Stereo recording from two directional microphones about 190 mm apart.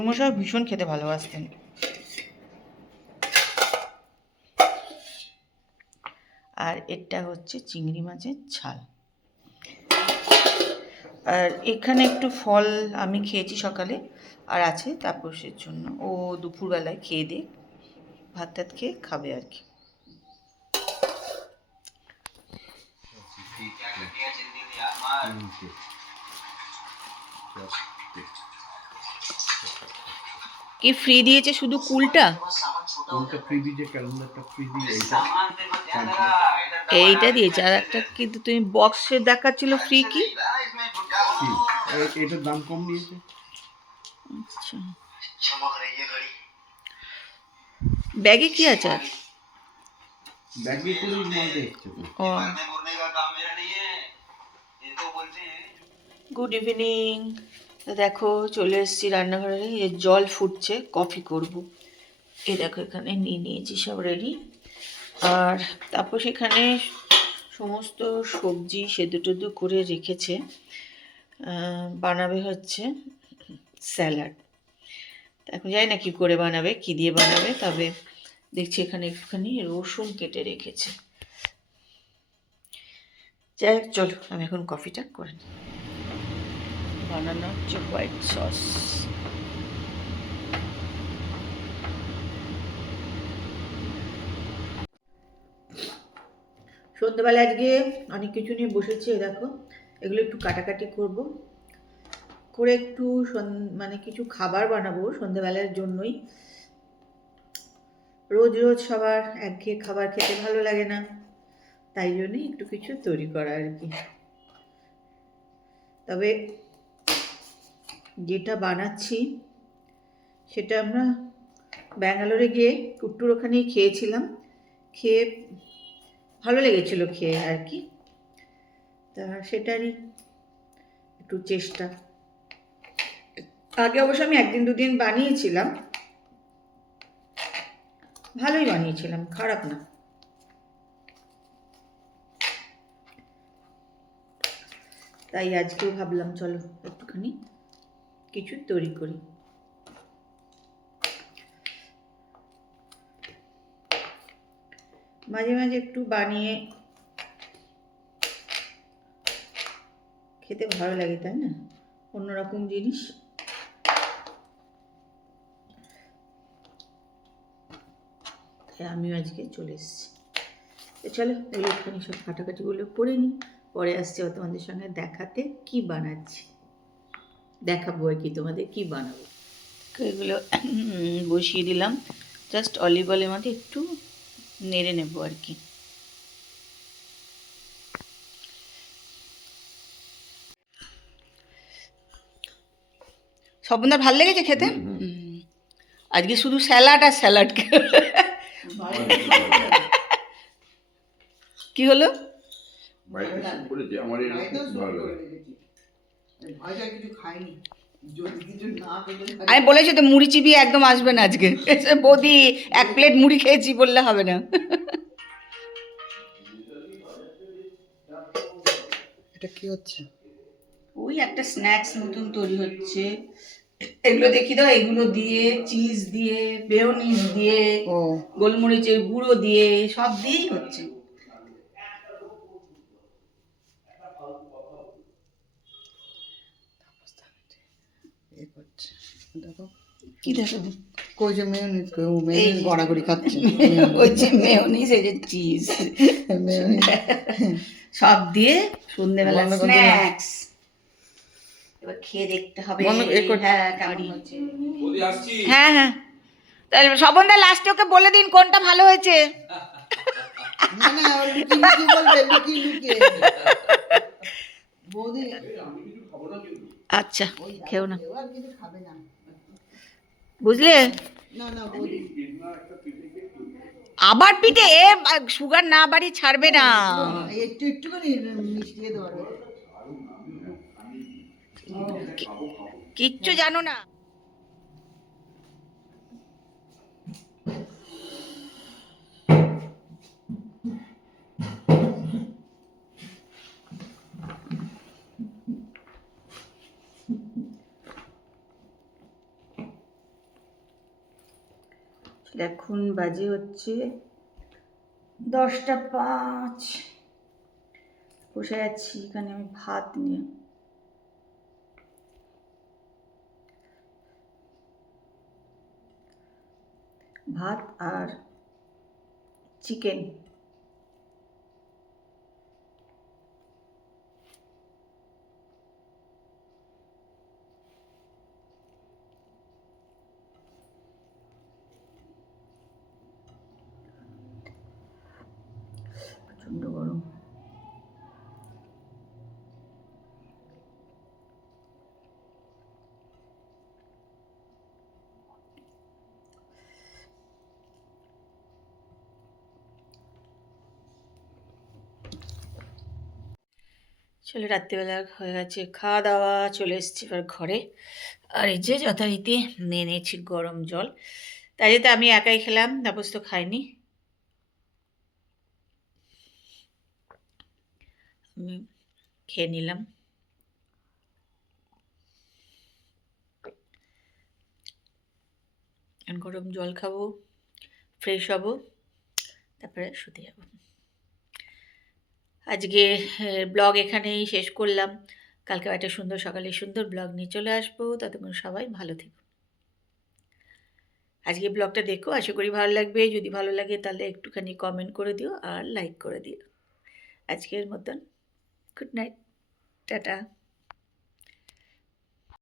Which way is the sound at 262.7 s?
10° right (ahead or behind).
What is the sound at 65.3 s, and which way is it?
A woman's voice, centre (ahead or behind).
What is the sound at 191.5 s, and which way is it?
Music, 5° right (ahead or behind).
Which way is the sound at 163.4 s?
10° left (ahead or behind).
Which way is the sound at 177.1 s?
10° left (ahead or behind).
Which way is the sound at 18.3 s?
Centre (ahead or behind).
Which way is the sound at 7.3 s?
Centre (ahead or behind).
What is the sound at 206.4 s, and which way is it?
Speech, centre (ahead or behind).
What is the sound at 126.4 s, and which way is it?
A woman's voice, centre (ahead or behind).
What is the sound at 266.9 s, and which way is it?
A woman's voice, 5° left (ahead or behind).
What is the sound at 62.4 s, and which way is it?
A woman's voice, centre (ahead or behind).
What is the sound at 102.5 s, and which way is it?
Speech, 5° right (ahead or behind).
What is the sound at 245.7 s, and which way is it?
A woman's voice, centre (ahead or behind).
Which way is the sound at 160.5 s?
5° right (ahead or behind).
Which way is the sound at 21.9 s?
5° right (ahead or behind).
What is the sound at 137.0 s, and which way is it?
Music, 5° left (ahead or behind).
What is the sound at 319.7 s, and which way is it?
Speech, 10° right (ahead or behind).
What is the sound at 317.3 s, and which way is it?
Speech, 10° right (ahead or behind).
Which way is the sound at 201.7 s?
5° left (ahead or behind).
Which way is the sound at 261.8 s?
30° right (ahead or behind).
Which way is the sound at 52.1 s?
Centre (ahead or behind).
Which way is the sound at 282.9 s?
5° right (ahead or behind).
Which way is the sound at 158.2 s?
Centre (ahead or behind).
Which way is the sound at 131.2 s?
5° right (ahead or behind).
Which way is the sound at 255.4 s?
5° right (ahead or behind).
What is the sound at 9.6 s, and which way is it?
Cutlery, 5° right (ahead or behind).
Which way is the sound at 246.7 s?
50° left (ahead or behind).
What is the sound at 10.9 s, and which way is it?
Speech, 5° right (ahead or behind).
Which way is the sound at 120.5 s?
Centre (ahead or behind).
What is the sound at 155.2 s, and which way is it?
A woman's voice, 5° right (ahead or behind).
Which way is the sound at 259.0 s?
5° right (ahead or behind).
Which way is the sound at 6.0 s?
Centre (ahead or behind).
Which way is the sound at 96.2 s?
20° left (ahead or behind).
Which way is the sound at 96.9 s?
Centre (ahead or behind).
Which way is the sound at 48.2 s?
5° right (ahead or behind).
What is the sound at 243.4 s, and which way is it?
A woman's voice, 50° left (ahead or behind).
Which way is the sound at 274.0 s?
Centre (ahead or behind).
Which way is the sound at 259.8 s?
Centre (ahead or behind).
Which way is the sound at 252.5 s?
5° right (ahead or behind).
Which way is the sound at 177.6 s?
5° right (ahead or behind).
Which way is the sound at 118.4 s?
Centre (ahead or behind).